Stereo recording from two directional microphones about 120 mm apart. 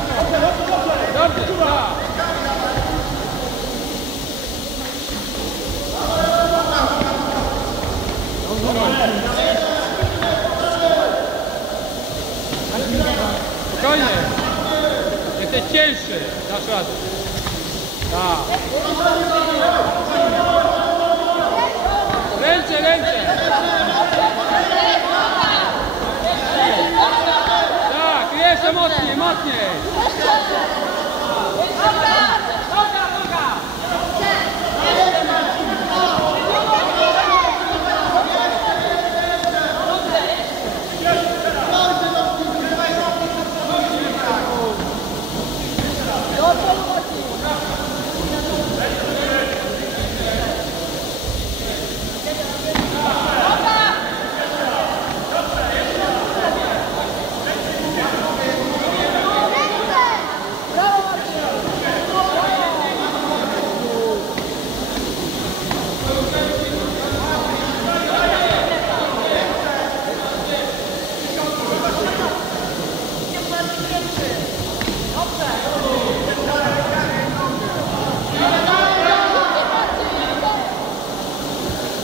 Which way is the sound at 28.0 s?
25° left (ahead or behind).